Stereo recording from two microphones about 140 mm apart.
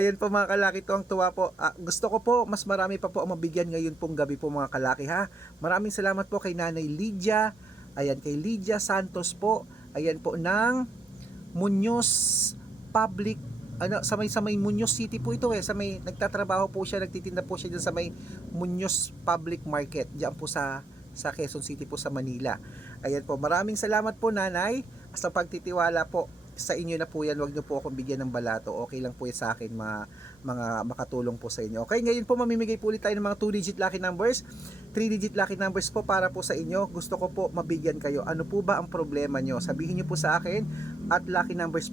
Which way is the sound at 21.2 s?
10° left (ahead or behind).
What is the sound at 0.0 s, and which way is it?
A man's voice, 15° left (ahead or behind).